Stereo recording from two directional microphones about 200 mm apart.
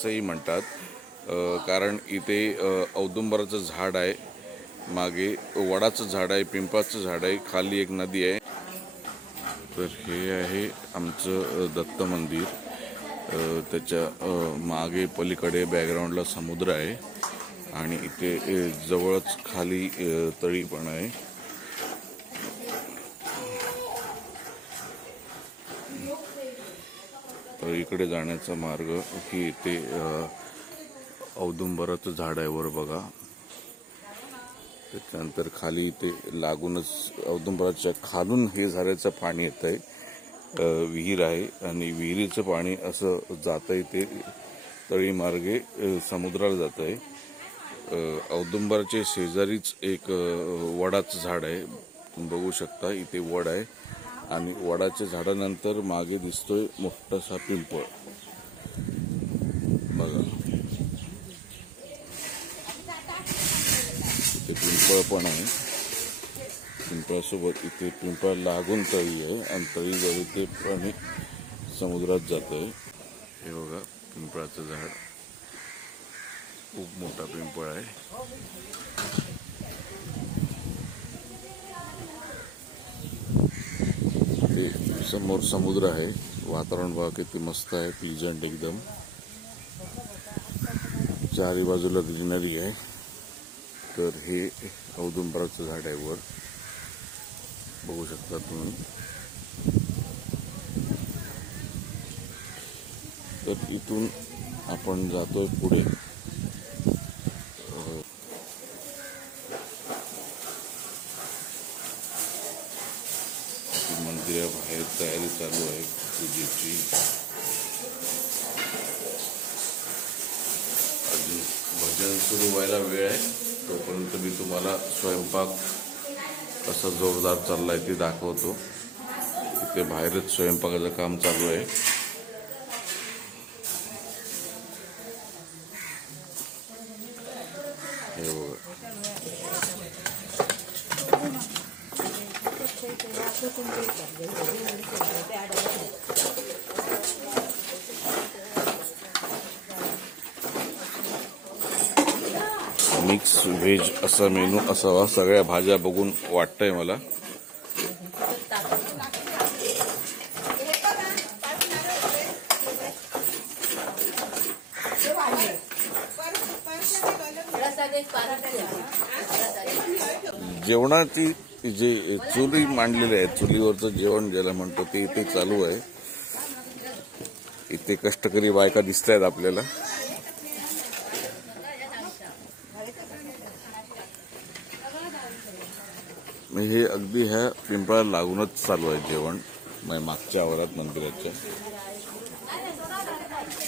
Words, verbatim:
असंही म्हणतात, कारण इथे औदुंबराचं झाड आहे, मागे वडाचं झाड आहे, पिंपळाचं झाड आहे, खाली एक नदी आहे. तर हे आहे आमचं दत्त मंदिर. त्याच्या मागे पलीकडे बॅकग्राऊंडला समुद्र आहे आणि इथे जवळच खाली तळी पण आहे. तर इकडे जाण्याचा मार्ग ही इथे औदुंबराचं झाड आहे वर बघा. त्याच्यानंतर खाली इथे लागूनच औदुंबराच्या खालून हे झऱ्याचं पाणी येत आहे. विहीर आहे आणि विहिरीचं पाणी असं जात आहे ते तळी मार्गे समुद्राला जात आहे. औदुंबराच्या शेजारीच एक वडाचं झाड आहे, तुम्ही बघू शकता इथे वड आहे आणि वडाच्या झाडानंतर मागे दिसतोय मोठासा पिंपळ बघा. इथे पिंपळ पण आहे, पिंपळासोबत इथे पिंपळ लागून तळी आहे आणि तळी जवळ ते पाणी समुद्रात जात आहे. हे बघा पिंपळाचं झाड, खूप मोठा पिंपळ आहे. समोर समुद्र आहे, वातावरण बघा किती मस्त आहे, प्लीजंट एकदम. चारी बाजूला ग्रीनरी आहे. तर हे औदुंबराचं झाड आहे, वर बघू शकता तुम्ही. तर इथून आपण जातोय पुढे. मंदिराबाहेर तयारी चालू आहे पूजेची. अजून भजन सुरू व्हायला वेळ आहे, तोपर्यंत मी तुम्हाला स्वयंपाक कसा जोरदार चाललाय ते दाखवतो. इथे बाहेरच स्वयंपाकाचं काम चालू आहे. हे बघा मिक्स व्हेज असा मेनू असावा, सगळ्या भाज्या बघून वाटतंय मला. जेवणाची जे चुली मांडलेली आहे, चुलीवरचं जेवण ज्याला म्हणतो ते इथे चालू आहे. इथे कष्टकरी बायका दिसत आहेत आपल्याला. हे अगदी ह्या पिंपळाला लागूनच चालू आहे जेवण, मागच्या आवारात मंदिराच्या.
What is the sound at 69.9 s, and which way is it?
Speech, 50° left (ahead or behind).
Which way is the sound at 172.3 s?
15° left (ahead or behind).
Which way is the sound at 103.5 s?
25° left (ahead or behind).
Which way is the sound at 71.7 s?
25° left (ahead or behind).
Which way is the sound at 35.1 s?
15° left (ahead or behind).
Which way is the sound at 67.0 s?
35° left (ahead or behind).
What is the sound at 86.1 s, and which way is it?
Speech, 20° left (ahead or behind).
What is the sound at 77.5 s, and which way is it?
Speech, centre (ahead or behind).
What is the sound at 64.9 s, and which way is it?
Speech, 25° left (ahead or behind).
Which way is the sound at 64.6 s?
45° left (ahead or behind).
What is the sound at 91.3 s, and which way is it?
Speech, 20° left (ahead or behind).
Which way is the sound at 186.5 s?
15° left (ahead or behind).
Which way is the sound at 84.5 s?
20° left (ahead or behind).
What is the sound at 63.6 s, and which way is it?
Hiss, 50° left (ahead or behind).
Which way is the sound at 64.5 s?
25° left (ahead or behind).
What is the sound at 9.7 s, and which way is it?
Speech, centre (ahead or behind).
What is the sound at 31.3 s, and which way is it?
Speech, 10° left (ahead or behind).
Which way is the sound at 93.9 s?
15° left (ahead or behind).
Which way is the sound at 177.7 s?
15° left (ahead or behind).